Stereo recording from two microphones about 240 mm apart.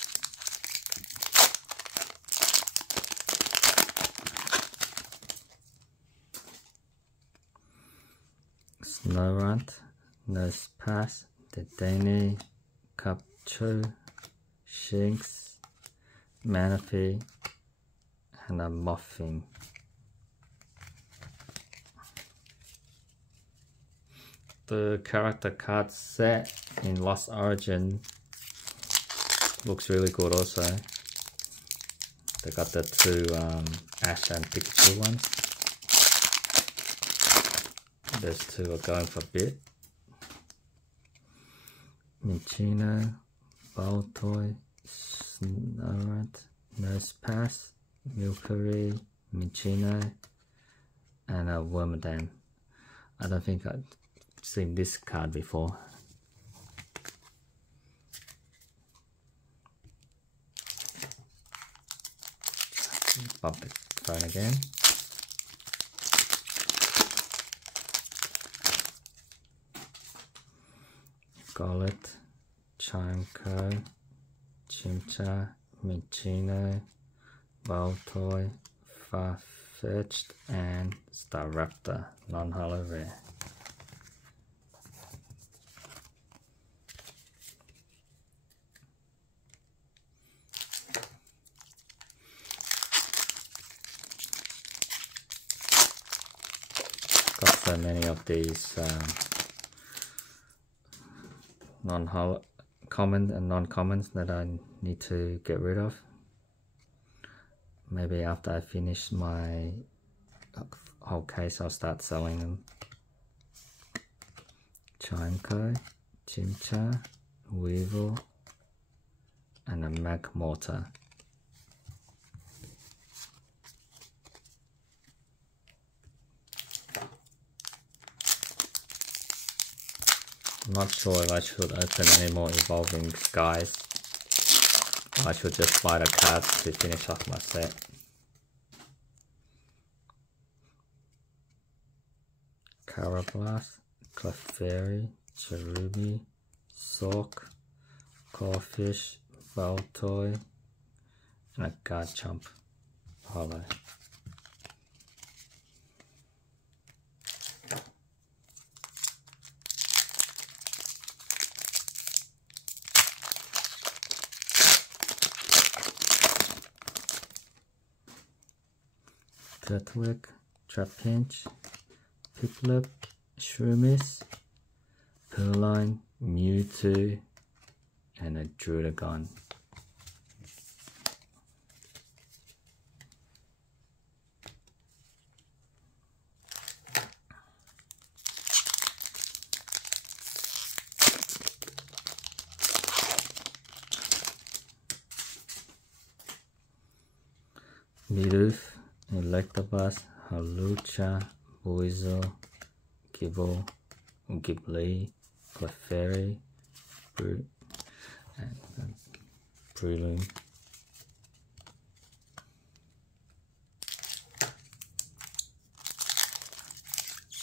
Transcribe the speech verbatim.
Slorant Nurse Pass, the Dany Capture, Shinx, Manaphy, and a Muffin. The character card set in Lost Origin looks really good also. They got the two um, Ash and Pikachu ones. Those two are going for a bit. Minccino, Baltoy, Snorunt, Nurse Pass, Milcery, Minccino, and a Wormadam. I don't think I've seen this card before. Pop the phone again. Golett, Chimco, Chimchar, Minccino, Baltoy, Farfetch'd, and Staraptor, non-holo rare. Got so many of these um, non-holo common and non-commons that I need to get rid of. Maybe after I finish my whole case I'll start selling them. Chimco, Chimchar, Weevil, and a Magmortar. I'm not sure if I should open any more Evolving Skies, or I should just buy the cards to finish off my set. Carablast, Clefairy, Cherubi, Sork, Corphish, Baltoy, and a Garchomp holo. Turtwig, Trapinch, Piplup, Shroomish, Purrloin, Mewtwo, and a Druddigon. Bidoof, Electabuzz, Hawlucha, Buizel, Gible, Ghibli, Clefairy, Bru and um, Breloom.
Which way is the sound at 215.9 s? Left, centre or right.
Centre.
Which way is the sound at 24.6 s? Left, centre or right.
Centre.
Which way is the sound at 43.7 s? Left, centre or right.
Centre.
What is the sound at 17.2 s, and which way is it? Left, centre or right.
Typing, centre.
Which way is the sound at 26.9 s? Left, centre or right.
Centre.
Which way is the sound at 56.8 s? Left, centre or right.
Centre.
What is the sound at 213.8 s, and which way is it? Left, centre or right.
Crushing, left.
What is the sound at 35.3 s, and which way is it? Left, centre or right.
Crumpling, centre.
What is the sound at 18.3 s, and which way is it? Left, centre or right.
Speech, centre.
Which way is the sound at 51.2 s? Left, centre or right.
Centre.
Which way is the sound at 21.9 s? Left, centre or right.
Centre.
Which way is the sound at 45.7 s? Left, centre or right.
Centre.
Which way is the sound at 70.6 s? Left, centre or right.
Centre.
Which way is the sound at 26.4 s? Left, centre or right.
Left.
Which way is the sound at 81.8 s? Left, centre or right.
Centre.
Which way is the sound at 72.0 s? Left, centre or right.
Centre.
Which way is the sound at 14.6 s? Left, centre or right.
Centre.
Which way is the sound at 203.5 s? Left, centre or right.
Centre.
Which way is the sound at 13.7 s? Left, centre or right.
Centre.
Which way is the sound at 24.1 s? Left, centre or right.
Centre.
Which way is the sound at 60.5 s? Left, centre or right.
Left.